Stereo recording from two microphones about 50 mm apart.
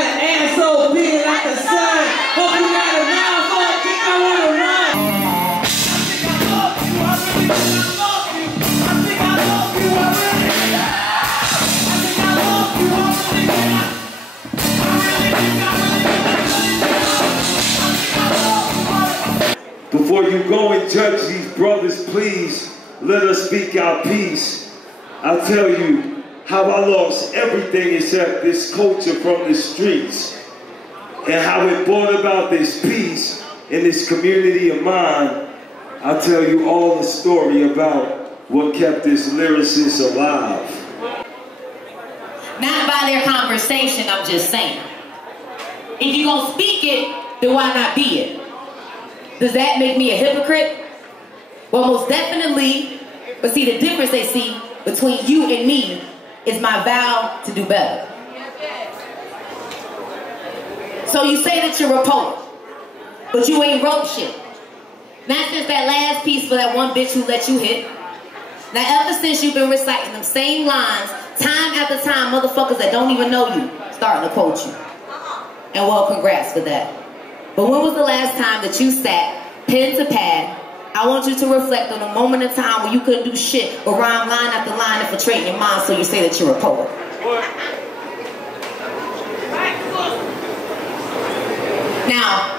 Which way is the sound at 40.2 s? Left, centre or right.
Centre.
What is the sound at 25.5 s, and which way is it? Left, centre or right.
Speech, centre.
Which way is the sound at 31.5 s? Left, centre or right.
Centre.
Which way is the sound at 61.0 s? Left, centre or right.
Left.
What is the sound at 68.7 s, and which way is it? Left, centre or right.
A woman's voice, centre.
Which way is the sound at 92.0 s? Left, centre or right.
Centre.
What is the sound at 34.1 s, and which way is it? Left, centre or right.
A man's voice, centre.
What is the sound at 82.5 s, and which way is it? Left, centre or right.
A man's voice, centre.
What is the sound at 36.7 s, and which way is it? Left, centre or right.
Speech, centre.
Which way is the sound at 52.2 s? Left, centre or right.
Left.